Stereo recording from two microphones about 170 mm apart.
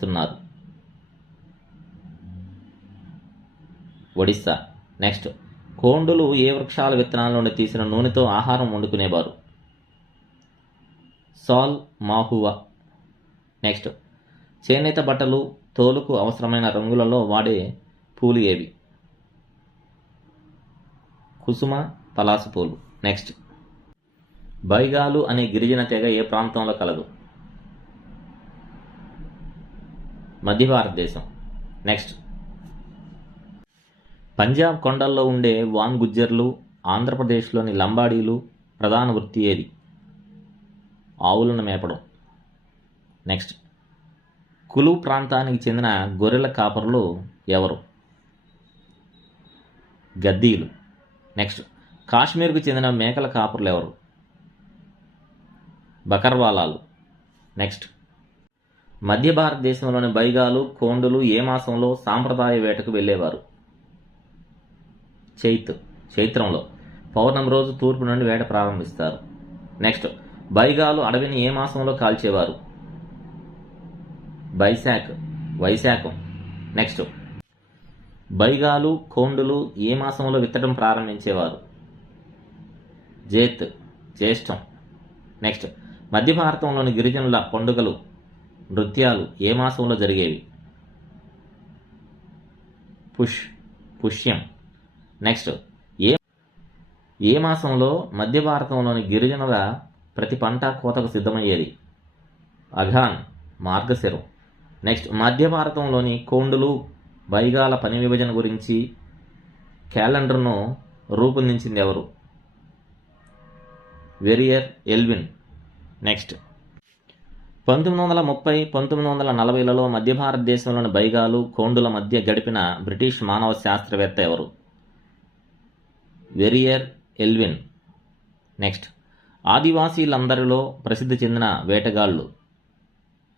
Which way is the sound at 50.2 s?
20° right (ahead or behind).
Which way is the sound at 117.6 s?
20° right (ahead or behind).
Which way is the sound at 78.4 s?
20° right (ahead or behind).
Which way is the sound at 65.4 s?
15° right (ahead or behind).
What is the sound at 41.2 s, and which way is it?
Speech, 20° right (ahead or behind).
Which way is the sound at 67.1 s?
15° right (ahead or behind).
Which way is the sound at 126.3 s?
20° right (ahead or behind).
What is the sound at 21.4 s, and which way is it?
Speech, 20° right (ahead or behind).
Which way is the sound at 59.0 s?
15° right (ahead or behind).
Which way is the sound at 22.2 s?
20° right (ahead or behind).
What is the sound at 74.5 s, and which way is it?
Speech, 20° right (ahead or behind).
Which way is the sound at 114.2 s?
20° right (ahead or behind).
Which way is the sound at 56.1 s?
20° right (ahead or behind).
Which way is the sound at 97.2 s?
20° right (ahead or behind).